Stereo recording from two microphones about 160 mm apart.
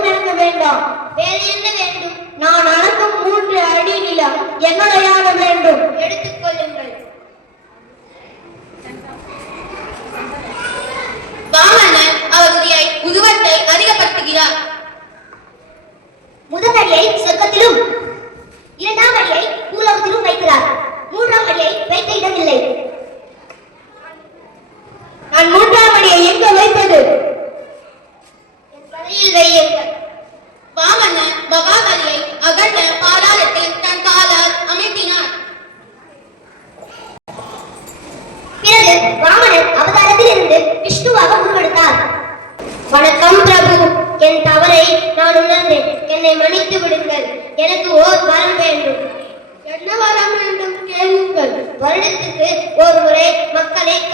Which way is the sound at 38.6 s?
40° right (ahead or behind).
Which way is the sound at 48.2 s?
40° right (ahead or behind).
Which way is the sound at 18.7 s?
40° right (ahead or behind).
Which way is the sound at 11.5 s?
40° right (ahead or behind).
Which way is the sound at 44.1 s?
40° right (ahead or behind).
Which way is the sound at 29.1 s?
40° right (ahead or behind).